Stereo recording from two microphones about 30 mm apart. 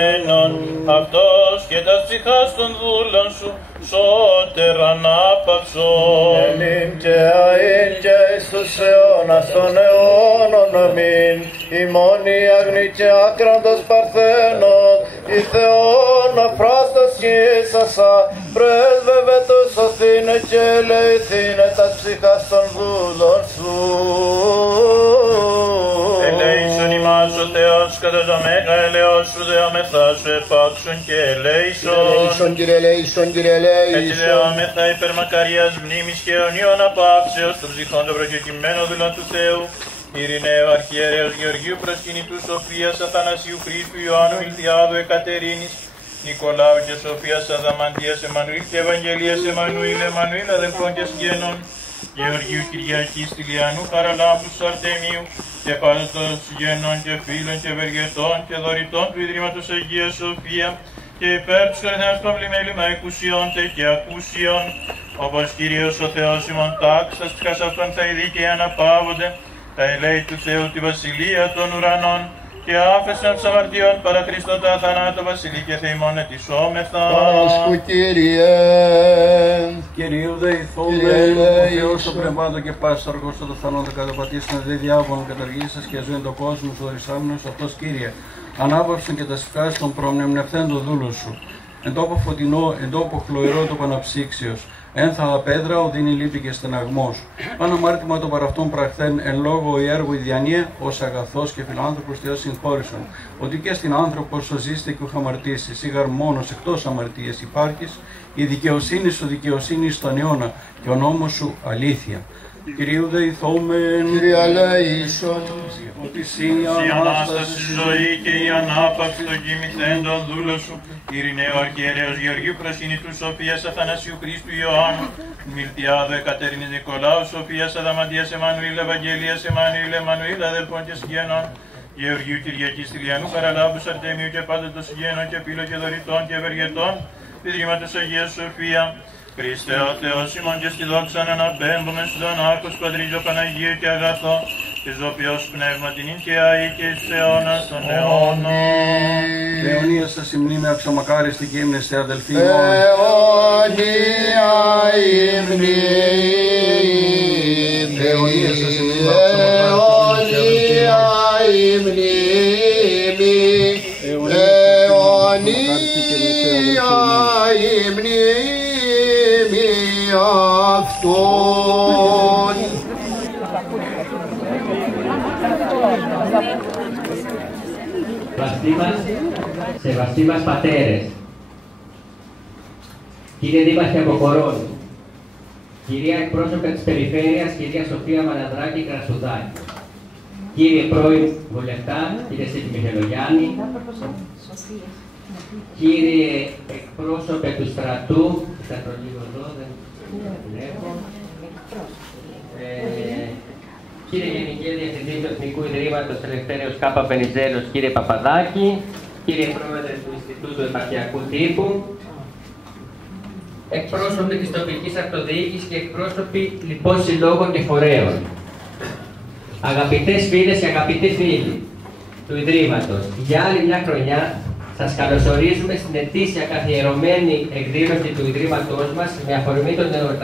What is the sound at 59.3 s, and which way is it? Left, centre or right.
Speech, left.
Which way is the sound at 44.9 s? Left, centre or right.
Left.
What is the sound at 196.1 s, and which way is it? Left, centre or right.
A man's voice, centre.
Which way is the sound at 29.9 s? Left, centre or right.
Left.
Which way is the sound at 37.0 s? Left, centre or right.
Left.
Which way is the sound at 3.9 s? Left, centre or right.
Left.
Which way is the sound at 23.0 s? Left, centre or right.
Left.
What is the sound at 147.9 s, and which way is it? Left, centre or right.
Mantra, left.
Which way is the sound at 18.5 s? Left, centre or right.
Left.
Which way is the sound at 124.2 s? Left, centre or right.
Left.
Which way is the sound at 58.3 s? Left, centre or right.
Left.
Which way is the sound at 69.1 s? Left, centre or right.
Left.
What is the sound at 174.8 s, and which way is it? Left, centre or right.
Chatter, right.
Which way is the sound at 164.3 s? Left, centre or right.
Centre.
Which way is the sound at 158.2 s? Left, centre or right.
Left.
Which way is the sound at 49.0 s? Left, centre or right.
Left.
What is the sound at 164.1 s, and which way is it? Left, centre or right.
Male singing, left.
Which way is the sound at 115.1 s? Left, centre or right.
Left.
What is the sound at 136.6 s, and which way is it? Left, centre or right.
A man's voice, left.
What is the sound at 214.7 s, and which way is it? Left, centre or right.
A man's voice, centre.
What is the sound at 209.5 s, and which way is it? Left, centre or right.
A man's voice, centre.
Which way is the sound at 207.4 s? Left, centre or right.
Right.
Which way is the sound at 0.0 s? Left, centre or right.
Left.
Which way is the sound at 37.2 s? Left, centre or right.
Left.